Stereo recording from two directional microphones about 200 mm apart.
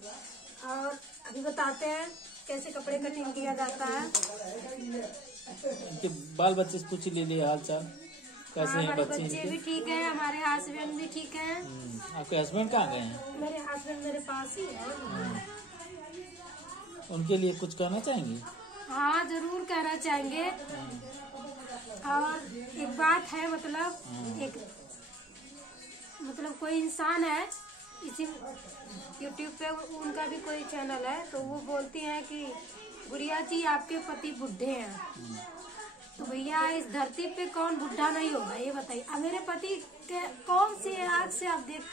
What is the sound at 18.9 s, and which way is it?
Female singing, centre (ahead or behind).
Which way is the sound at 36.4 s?
Centre (ahead or behind).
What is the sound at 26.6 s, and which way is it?
A woman's voice, centre (ahead or behind).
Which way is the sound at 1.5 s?
Centre (ahead or behind).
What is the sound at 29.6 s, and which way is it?
A woman's voice, 5° left (ahead or behind).